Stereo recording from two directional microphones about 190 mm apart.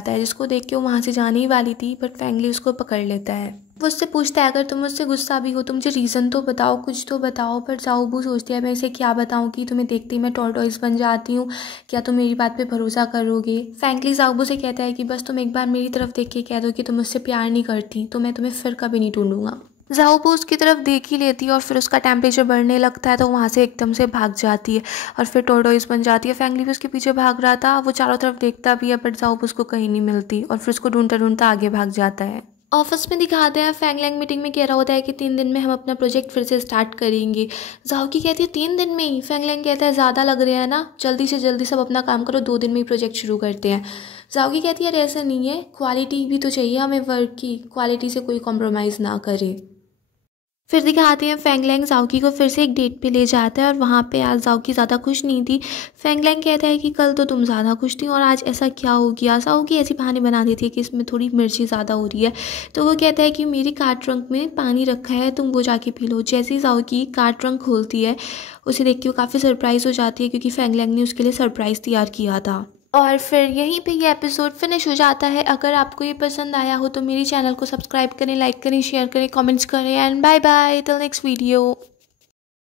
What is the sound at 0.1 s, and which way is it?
A woman's voice, 30° left (ahead or behind).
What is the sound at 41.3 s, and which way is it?
A woman's voice, 30° left (ahead or behind).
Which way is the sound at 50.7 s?
40° left (ahead or behind).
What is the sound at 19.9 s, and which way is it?
A woman's voice, 40° left (ahead or behind).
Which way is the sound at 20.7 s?
45° left (ahead or behind).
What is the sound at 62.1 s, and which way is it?
Speech, 35° left (ahead or behind).